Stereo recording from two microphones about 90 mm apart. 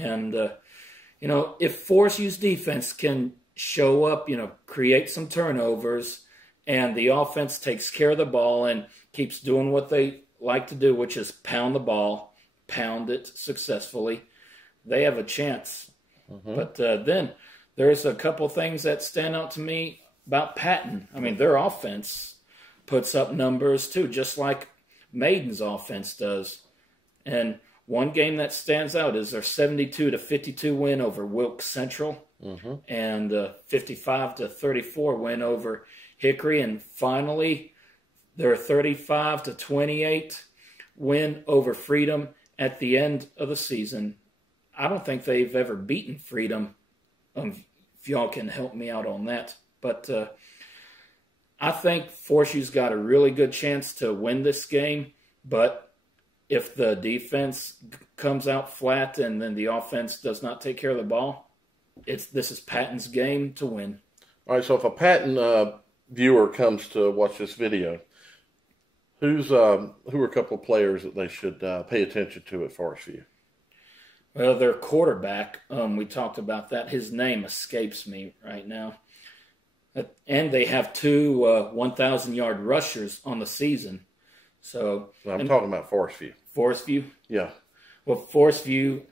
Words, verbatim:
And, uh, you know, if Forest U's defense can show up, you know, create some turnovers, and the offense takes care of the ball and keeps doing what they like to do, which is pound the ball, pound it successfully, they have a chance. Mm-hmm. But uh, then there's a couple things that stand out to me about Patton. I mean, their offense puts up numbers too, just like Maiden's offense does. And one game that stands out is their seventy-two to fifty-two win over Wilkes Central, mm-hmm. and a fifty-five to thirty-four win over Hickory, and finally their thirty-five to twenty-eight win over Freedom at the end of the season. I don't think they've ever beaten Freedom. Um, if y'all can help me out on that. But uh, I think Forest U's got a really good chance to win this game. But if the defense comes out flat and then the offense does not take care of the ball, it's this is Patton's game to win. All right, so if a Patton uh, viewer comes to watch this video, who's um, who are a couple of players that they should uh, pay attention to at Forest View? Well, their quarterback, um, we talked about that. His name escapes me right now. And they have two uh, one thousand yard rushers on the season. So I'm talking about Forest View. Forest View? Yeah. Well, Forest View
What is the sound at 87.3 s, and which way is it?
Speech, 5° right (ahead or behind).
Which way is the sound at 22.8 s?
25° left (ahead or behind).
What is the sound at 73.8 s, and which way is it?
Speech, 25° left (ahead or behind).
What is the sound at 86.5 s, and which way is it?
Speech, 20° left (ahead or behind).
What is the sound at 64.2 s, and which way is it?
Speech, 10° right (ahead or behind).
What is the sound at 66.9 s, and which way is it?
Speech, 10° right (ahead or behind).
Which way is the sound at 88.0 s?
20° left (ahead or behind).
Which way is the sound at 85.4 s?
5° right (ahead or behind).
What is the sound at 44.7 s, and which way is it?
Speech, 25° left (ahead or behind).